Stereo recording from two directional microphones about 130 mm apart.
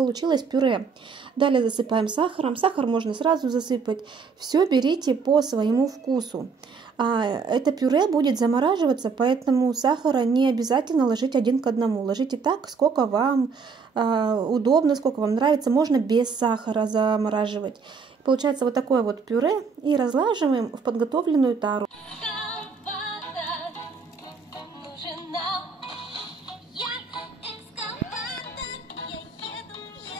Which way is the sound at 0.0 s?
35° right (ahead or behind).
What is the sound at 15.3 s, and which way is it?
A woman's voice, 35° right (ahead or behind).